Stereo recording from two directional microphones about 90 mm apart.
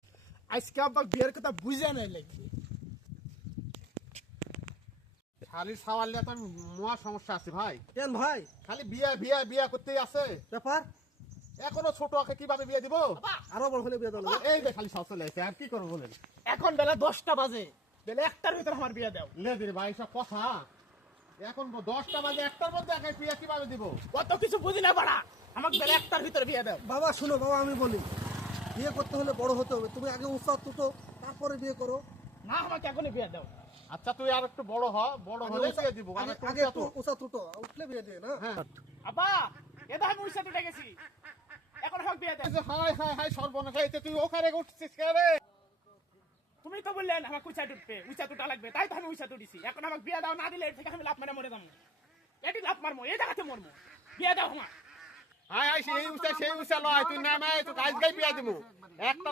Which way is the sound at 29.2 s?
30° left (ahead or behind).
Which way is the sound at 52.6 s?
20° left (ahead or behind).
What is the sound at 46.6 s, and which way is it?
Speech, 30° left (ahead or behind).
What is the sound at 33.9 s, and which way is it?
Speech, 15° left (ahead or behind).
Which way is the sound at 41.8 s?
45° left (ahead or behind).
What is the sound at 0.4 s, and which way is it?
Speech, 40° left (ahead or behind).